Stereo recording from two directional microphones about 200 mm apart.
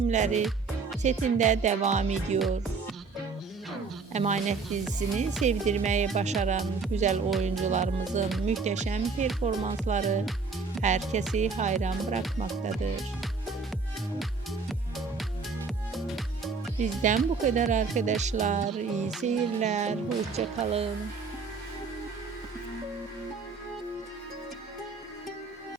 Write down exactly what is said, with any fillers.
bölümleri setinde devam ediyor. Emanet dizisini sevdirmeyi başaran güzel oyuncularımızın muhteşem performansları herkesi hayran bırakmaktadır. Bizden bu kadar arkadaşlar. İyi seyirler. Hoşça kalın.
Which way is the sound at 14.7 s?
Centre (ahead or behind).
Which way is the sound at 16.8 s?
40° right (ahead or behind).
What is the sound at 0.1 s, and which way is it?
Speech, 35° right (ahead or behind).